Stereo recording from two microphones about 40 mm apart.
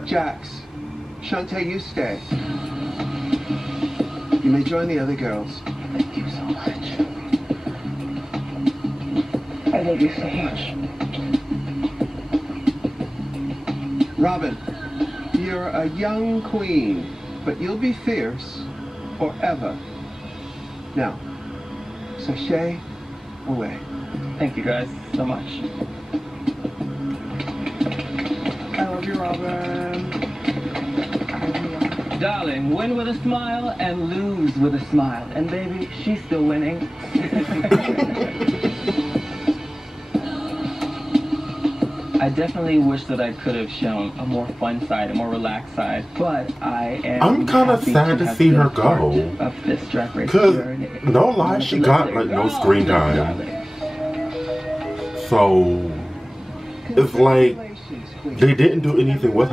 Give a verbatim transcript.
Jax, Shantae, you stay. You may join the other girls. Thank you so much. I love you so much. Robin, you're a young queen, but you'll be fierce forever. Now, sashay away. Thank you guys so much. I love you, Robin. I love you. Darling, win with a smile and lose with a smile. And baby, she's still winning. I definitely wish that I could have shown a more fun side, a more relaxed side, but I am I'm kind of sad to, to see her go. Of this Drag Race Cause, no lie, she got like no screen time. So, it's like they didn't do anything with her.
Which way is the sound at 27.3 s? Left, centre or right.
Centre.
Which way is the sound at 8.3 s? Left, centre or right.
Centre.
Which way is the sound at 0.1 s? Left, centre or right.
Centre.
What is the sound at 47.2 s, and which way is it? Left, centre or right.
Speech, centre.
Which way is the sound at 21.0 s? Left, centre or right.
Right.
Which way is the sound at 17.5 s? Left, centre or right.
Centre.